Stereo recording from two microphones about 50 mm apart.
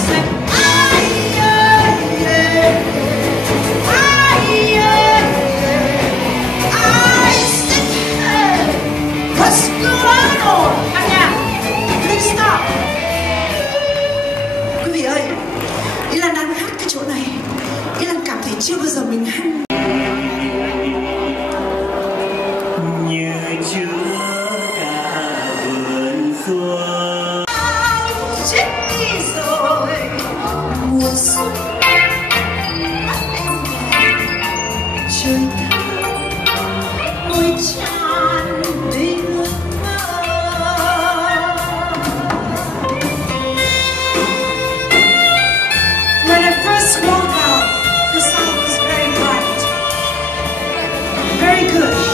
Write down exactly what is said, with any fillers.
Chưa bao giờ mình hăng như chưa cả vườn xuân chết đi rồi mùa xuân mắt em nhẹ trời thơm môi tràn đầy ước mơ. When I first woke up, the sun was very bright, very good.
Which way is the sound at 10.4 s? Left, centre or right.
Centre.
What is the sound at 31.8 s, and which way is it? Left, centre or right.
Music, left.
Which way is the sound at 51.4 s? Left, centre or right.
Left.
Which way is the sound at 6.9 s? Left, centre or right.
Centre.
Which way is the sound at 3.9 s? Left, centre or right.
Centre.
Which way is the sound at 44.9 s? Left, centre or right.
Left.